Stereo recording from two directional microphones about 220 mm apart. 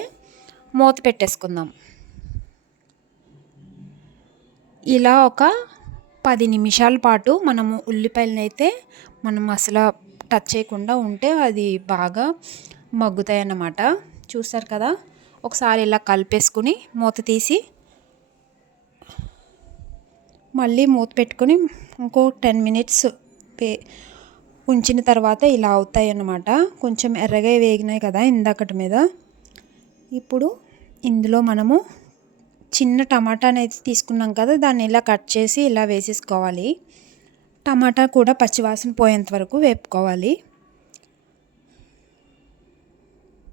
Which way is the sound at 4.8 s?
40° right (ahead or behind).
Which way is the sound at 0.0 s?
40° right (ahead or behind).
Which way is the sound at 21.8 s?
30° right (ahead or behind).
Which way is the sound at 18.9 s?
40° right (ahead or behind).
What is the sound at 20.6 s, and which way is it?
Speech, 40° right (ahead or behind).